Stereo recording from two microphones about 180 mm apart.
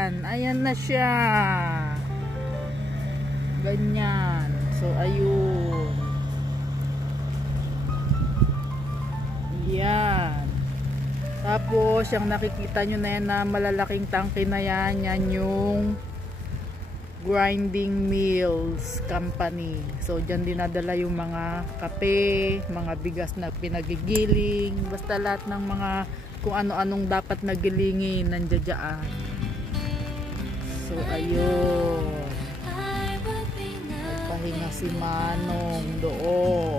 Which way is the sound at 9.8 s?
35° right (ahead or behind).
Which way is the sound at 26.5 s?
5° right (ahead or behind).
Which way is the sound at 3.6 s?
20° right (ahead or behind).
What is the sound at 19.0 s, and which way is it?
Music, 5° right (ahead or behind).